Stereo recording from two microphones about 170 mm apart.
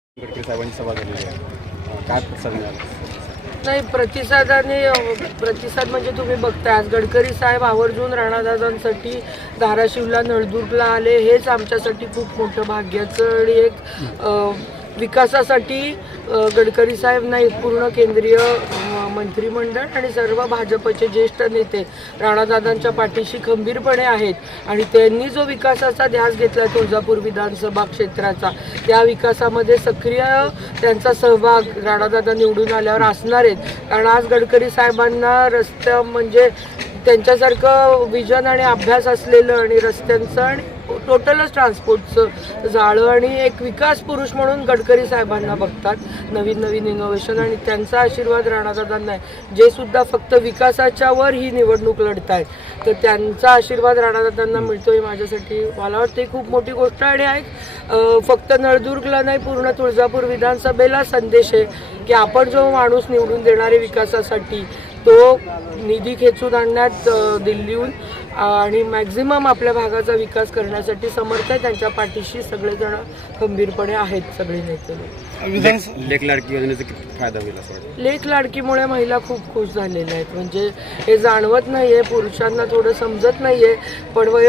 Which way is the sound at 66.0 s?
5° right (ahead or behind).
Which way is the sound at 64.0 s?
5° right (ahead or behind).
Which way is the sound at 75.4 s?
65° right (ahead or behind).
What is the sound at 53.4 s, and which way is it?
Speech, 10° right (ahead or behind).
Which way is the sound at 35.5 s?
5° right (ahead or behind).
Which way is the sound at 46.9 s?
Centre (ahead or behind).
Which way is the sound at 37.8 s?
5° right (ahead or behind).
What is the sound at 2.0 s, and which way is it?
Speech, 40° right (ahead or behind).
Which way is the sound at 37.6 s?
30° right (ahead or behind).